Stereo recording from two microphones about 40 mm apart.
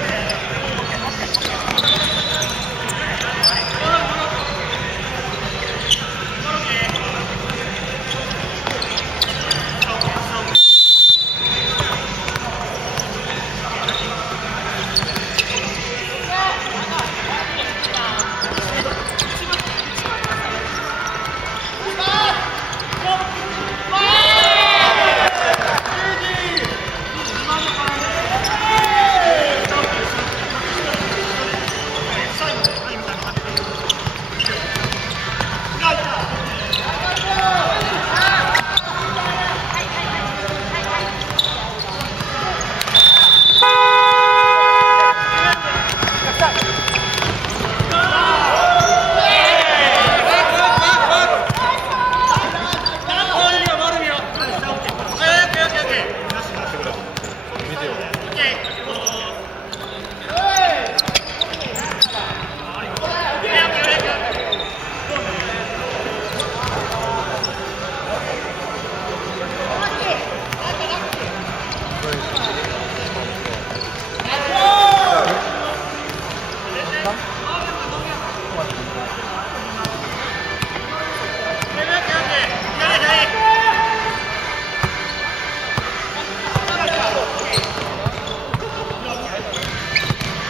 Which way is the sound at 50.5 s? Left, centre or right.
Centre.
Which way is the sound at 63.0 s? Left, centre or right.
Left.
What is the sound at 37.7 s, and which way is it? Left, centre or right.
Basketball bounce, centre.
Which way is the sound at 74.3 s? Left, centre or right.
Centre.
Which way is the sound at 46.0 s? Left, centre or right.
Left.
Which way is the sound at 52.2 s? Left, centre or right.
Centre.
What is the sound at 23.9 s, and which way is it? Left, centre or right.
Crowd, centre.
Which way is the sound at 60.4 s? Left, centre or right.
Left.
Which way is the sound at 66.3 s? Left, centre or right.
Left.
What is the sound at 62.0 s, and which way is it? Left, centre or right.
Basketball bounce, left.